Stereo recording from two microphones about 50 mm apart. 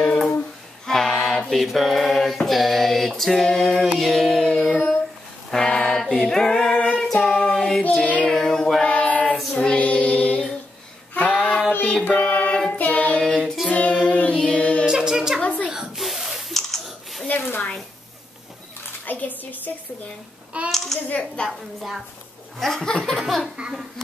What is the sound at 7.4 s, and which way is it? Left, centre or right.
Child singing, centre.